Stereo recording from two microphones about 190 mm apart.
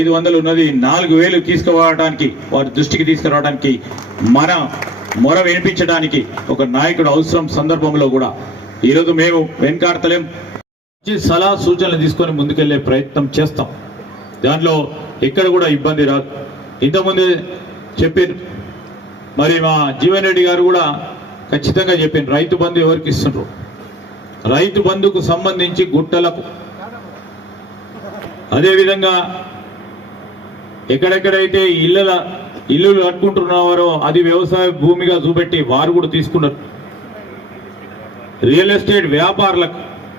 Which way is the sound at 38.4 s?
90° left.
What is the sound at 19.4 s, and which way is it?
A man's voice, 70° left (ahead or behind).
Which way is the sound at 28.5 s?
80° left.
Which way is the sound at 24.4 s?
70° left (ahead or behind).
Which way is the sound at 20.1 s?
70° left (ahead or behind).